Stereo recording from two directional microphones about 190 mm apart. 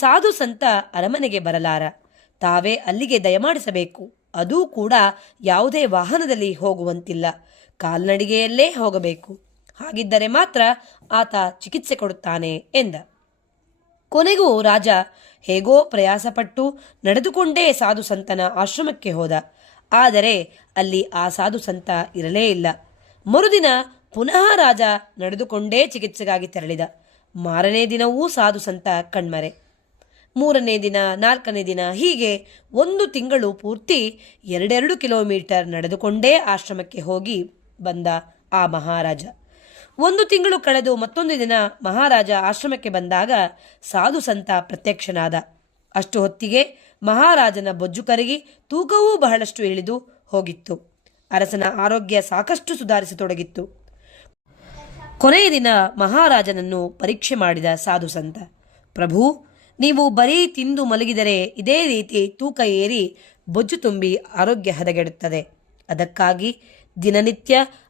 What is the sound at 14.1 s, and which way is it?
A woman's voice, 35° left (ahead or behind).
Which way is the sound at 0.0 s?
35° left (ahead or behind).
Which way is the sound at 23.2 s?
35° left (ahead or behind).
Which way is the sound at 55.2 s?
45° left (ahead or behind).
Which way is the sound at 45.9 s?
40° left (ahead or behind).